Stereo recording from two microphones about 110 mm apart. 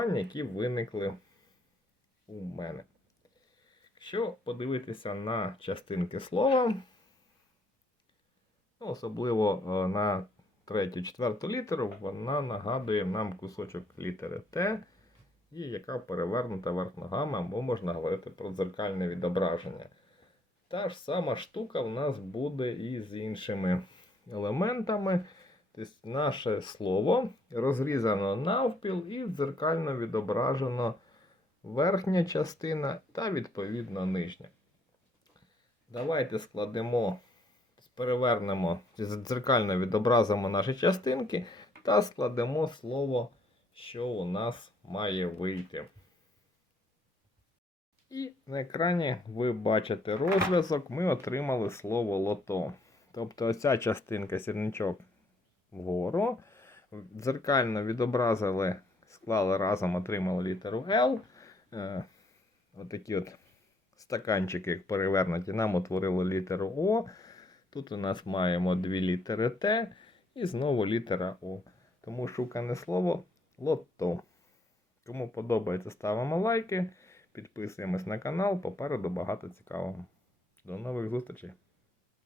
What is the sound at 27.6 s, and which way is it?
Speech, 20° left (ahead or behind).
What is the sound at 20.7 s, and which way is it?
Speech, 50° left (ahead or behind).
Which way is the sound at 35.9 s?
40° left (ahead or behind).